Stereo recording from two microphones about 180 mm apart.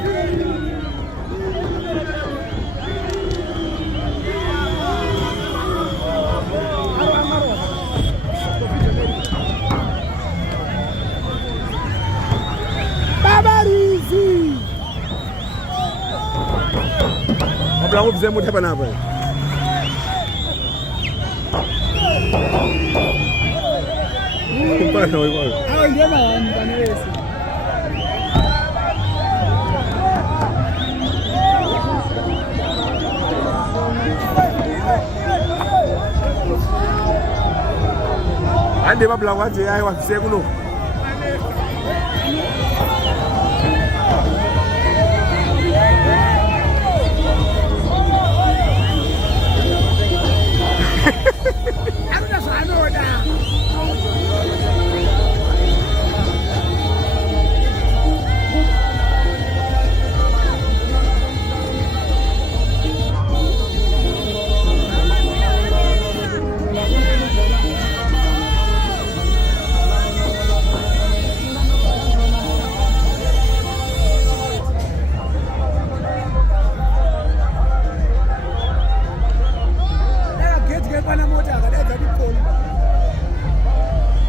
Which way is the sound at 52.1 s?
70° left (ahead or behind).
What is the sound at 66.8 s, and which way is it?
Music, 75° left (ahead or behind).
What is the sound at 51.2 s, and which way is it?
Vehicle, centre (ahead or behind).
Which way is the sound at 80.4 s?
60° left (ahead or behind).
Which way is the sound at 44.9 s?
70° left (ahead or behind).